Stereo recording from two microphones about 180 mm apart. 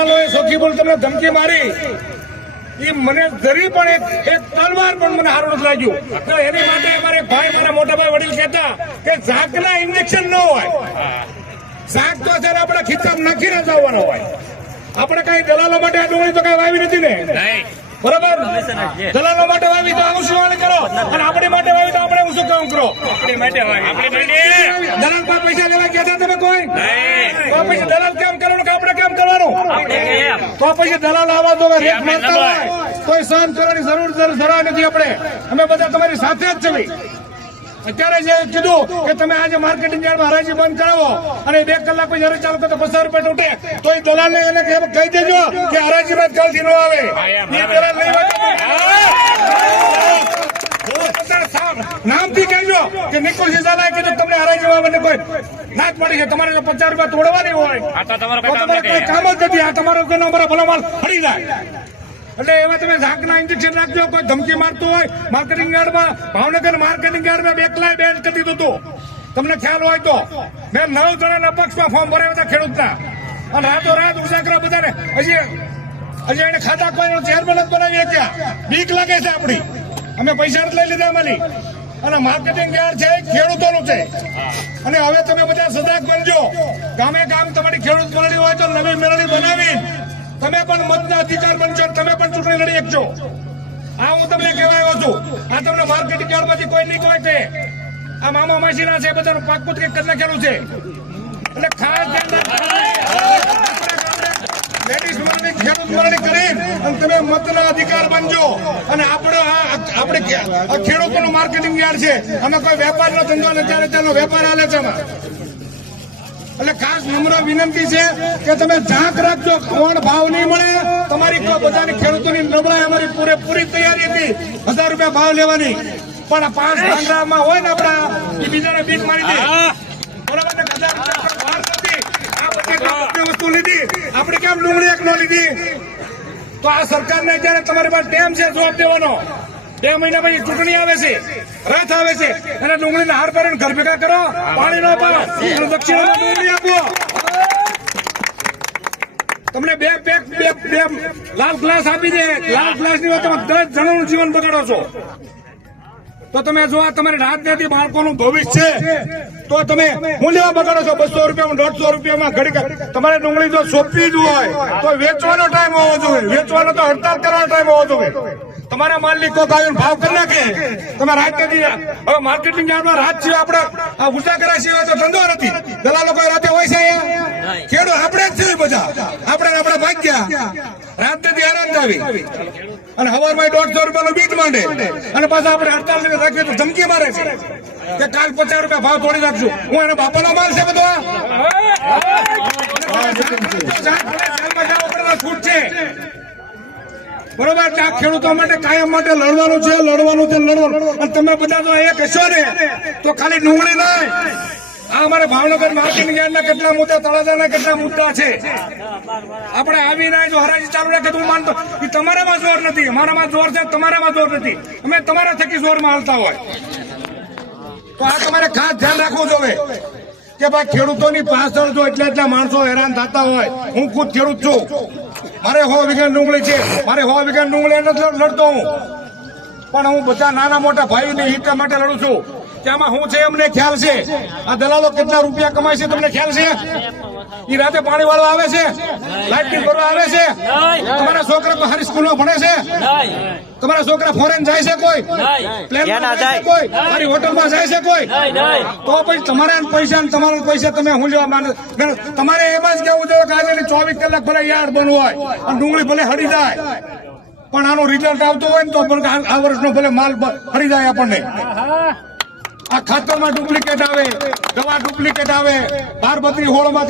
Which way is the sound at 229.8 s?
70° right (ahead or behind).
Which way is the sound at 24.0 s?
40° left (ahead or behind).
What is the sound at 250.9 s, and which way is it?
A man's voice, 90° right.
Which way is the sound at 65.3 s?
55° right (ahead or behind).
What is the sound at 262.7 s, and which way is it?
Speech, 80° right.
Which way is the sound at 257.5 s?
65° right (ahead or behind).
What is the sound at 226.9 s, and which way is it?
A man's voice, 70° right (ahead or behind).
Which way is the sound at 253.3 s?
70° right (ahead or behind).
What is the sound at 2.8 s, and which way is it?
A man's voice, 80° right.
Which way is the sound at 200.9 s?
55° right (ahead or behind).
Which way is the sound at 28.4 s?
60° right (ahead or behind).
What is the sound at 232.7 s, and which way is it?
A man's voice, 90° right.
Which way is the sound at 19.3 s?
55° right (ahead or behind).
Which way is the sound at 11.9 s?
75° right (ahead or behind).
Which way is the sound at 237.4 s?
80° right.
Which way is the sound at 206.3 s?
60° right (ahead or behind).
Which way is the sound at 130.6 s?
35° left (ahead or behind).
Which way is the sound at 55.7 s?
55° right (ahead or behind).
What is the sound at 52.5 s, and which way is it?
A man's voice, 55° right (ahead or behind).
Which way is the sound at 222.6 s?
55° right (ahead or behind).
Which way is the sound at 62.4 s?
60° right (ahead or behind).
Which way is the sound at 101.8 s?
50° right (ahead or behind).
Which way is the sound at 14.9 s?
70° right (ahead or behind).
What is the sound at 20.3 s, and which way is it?
A man's voice, 45° right (ahead or behind).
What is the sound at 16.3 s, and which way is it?
A man's voice, 85° right.